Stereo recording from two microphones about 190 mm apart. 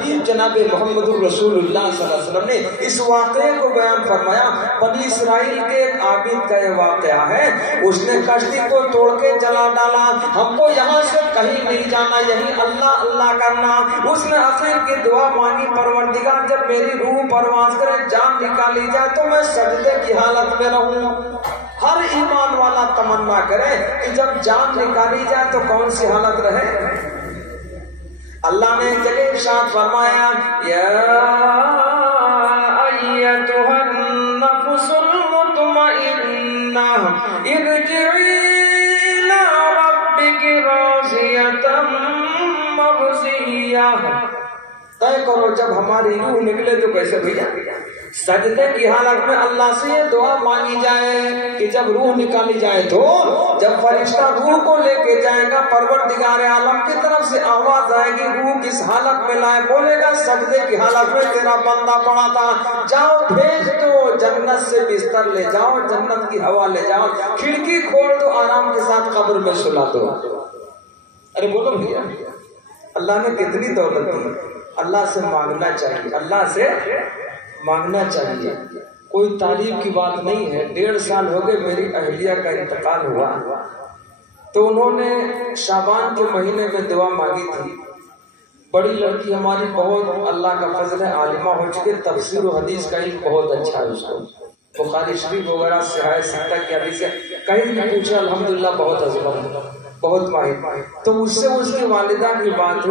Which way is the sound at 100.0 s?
40° right (ahead or behind).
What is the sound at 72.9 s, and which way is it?
A man's voice, 40° right (ahead or behind).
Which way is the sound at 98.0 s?
40° right (ahead or behind).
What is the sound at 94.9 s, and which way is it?
A man's voice, 40° right (ahead or behind).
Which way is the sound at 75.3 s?
40° right (ahead or behind).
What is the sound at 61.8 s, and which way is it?
A man's voice, 40° right (ahead or behind).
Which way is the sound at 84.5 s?
40° right (ahead or behind).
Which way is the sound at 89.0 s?
40° right (ahead or behind).